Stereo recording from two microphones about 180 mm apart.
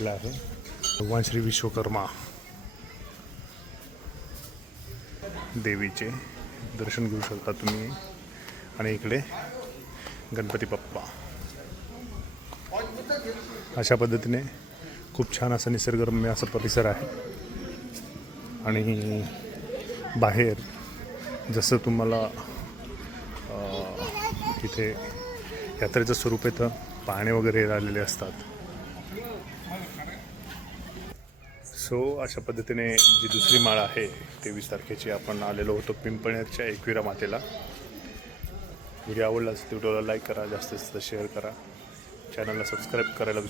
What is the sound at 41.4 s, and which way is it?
Speech, centre (ahead or behind).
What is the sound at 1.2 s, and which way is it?
Speech, 40° left (ahead or behind).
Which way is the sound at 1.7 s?
25° left (ahead or behind).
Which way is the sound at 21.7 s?
15° left (ahead or behind).